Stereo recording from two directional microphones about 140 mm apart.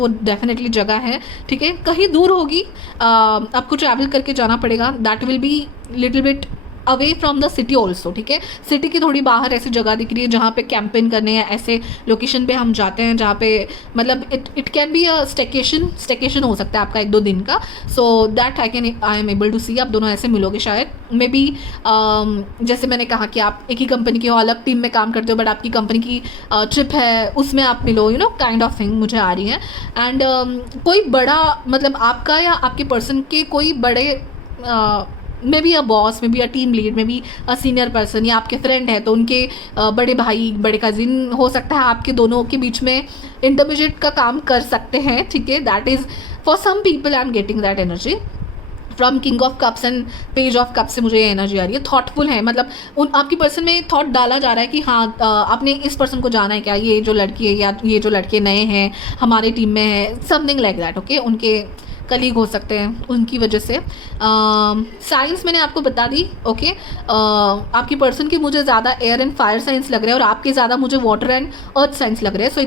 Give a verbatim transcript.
वो डेफिनेटली जगह है, ठीक है। कहीं दूर होगी, आपको ट्रैवल करके जाना पड़ेगा, that will be little bit away from the city also, ठीक है। सिटी की थोड़ी बाहर ऐसी जगह दिख रही है जहाँ पे कैंपेन करने या ऐसे लोकेशन पे हम जाते हैं जहाँ पे मतलब it it can be a staycation staycation हो सकता है आपका एक दो दिन का। So that I can I am able to सी, आप दोनों ऐसे मिलोगे शायद। मे बी जैसे मैंने कहा कि आप एक ही कंपनी की हो, अलग टीम में काम करते हो, बट आपकी कंपनी की ट्रिप uh, है, उसमें आप मिलो, you know kind of thing मुझे आ रही है। एंड uh, कोई बड़ा मतलब आपका या आपके पर्सन के कोई बड़े uh, may be a boss, may be a team lead, may be a senior person, या आपके फ्रेंड है तो उनके बड़े भाई, बड़े कजिन हो सकता है आपके दोनों के बीच में इंटरमीडिएट का काम कर सकते हैं, ठीक है। That is for some people I am getting that energy from king of cups and page of cups से मुझे ये एनर्जी आ रही है। थॉटफुल है, मतलब उन आपकी पर्सन में थॉट डाला जा रहा है कि हाँ आपने इस पर्सन को जाना है क्या, ये जो लड़की है या ये जो लड़के नए हैं हमारे टीम में है, समथिंग लाइक दैट, ओके। उनके कलीग हो सकते हैं उनकी वजह से। साइंस मैंने आपको बता दी, ओके। आपकी पर्सन के मुझे ज़्यादा एयर एंड फायर साइंस लग रहे हैं और आपके ज़्यादा मुझे वाटर एंड अर्थ साइंस लग रहे हैं। सो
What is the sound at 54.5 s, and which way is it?
A woman's voice, 45° left (ahead or behind).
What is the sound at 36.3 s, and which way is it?
A woman's voice, 35° left (ahead or behind).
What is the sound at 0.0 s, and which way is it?
A woman's voice, 35° left (ahead or behind).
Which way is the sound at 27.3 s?
40° left (ahead or behind).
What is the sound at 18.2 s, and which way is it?
A woman's voice, 35° left (ahead or behind).